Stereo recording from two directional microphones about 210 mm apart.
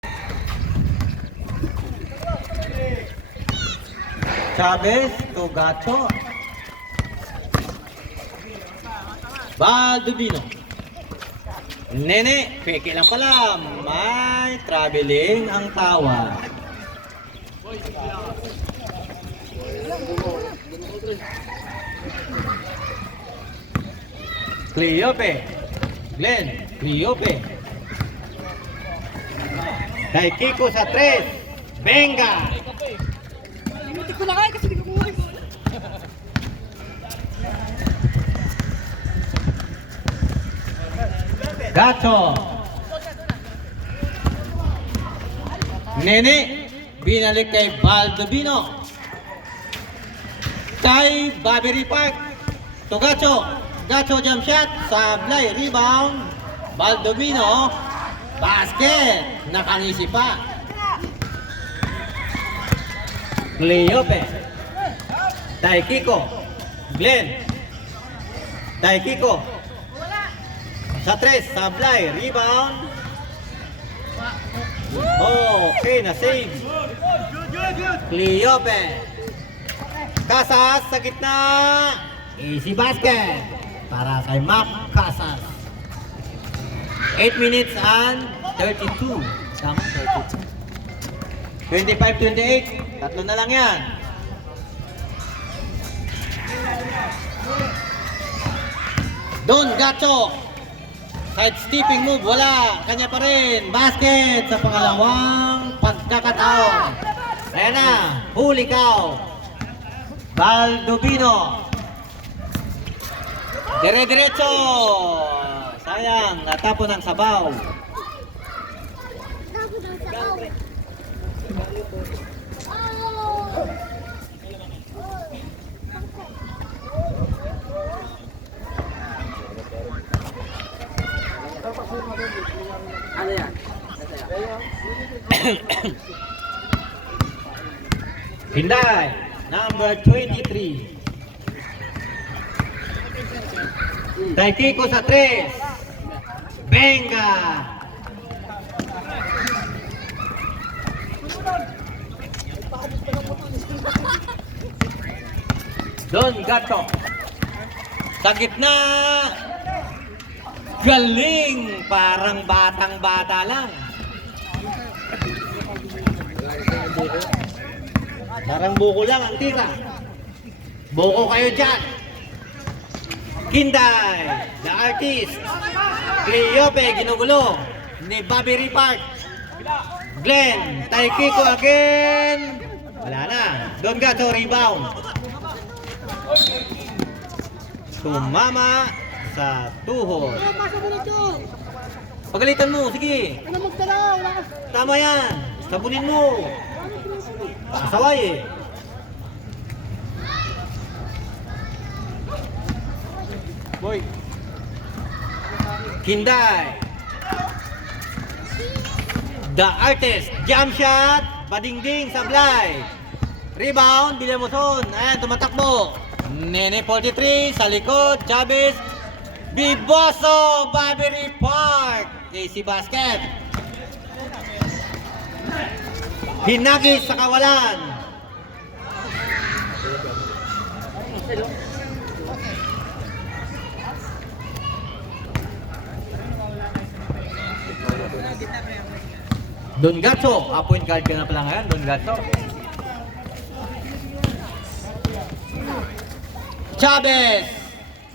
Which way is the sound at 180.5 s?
45° left (ahead or behind).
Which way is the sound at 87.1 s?
30° left (ahead or behind).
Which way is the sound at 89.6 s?
30° left (ahead or behind).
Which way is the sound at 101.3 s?
25° right (ahead or behind).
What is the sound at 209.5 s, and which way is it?
A man's voice, 30° left (ahead or behind).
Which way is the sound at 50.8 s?
25° right (ahead or behind).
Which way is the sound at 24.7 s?
15° right (ahead or behind).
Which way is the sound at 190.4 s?
55° right (ahead or behind).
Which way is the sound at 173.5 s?
35° left (ahead or behind).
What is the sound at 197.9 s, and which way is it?
Speech, 35° left (ahead or behind).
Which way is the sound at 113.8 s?
30° right (ahead or behind).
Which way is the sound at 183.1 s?
45° left (ahead or behind).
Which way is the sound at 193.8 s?
35° right (ahead or behind).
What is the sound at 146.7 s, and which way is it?
A man's voice, 45° left (ahead or behind).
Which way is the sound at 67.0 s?
30° left (ahead or behind).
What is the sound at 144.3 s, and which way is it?
A man's voice, 50° left (ahead or behind).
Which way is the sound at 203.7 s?
Centre (ahead or behind).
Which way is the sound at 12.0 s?
30° right (ahead or behind).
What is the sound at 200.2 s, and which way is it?
Children playing, 55° right (ahead or behind).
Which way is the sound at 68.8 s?
30° left (ahead or behind).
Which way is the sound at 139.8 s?
30° left (ahead or behind).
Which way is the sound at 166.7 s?
10° right (ahead or behind).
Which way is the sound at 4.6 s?
15° right (ahead or behind).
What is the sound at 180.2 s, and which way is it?
Speech, 35° left (ahead or behind).